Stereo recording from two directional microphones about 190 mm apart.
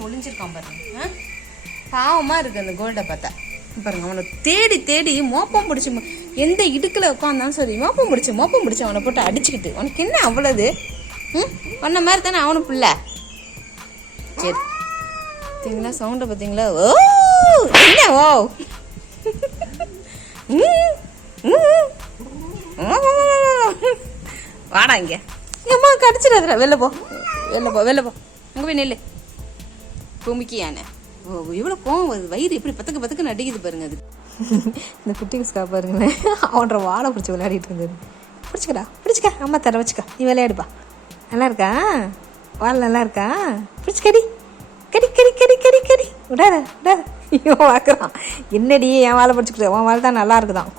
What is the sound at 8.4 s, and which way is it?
Speech, 50° left (ahead or behind).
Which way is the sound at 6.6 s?
20° left (ahead or behind).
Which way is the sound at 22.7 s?
Centre (ahead or behind).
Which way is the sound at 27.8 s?
Centre (ahead or behind).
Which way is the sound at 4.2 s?
10° left (ahead or behind).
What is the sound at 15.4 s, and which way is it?
Cat, centre (ahead or behind).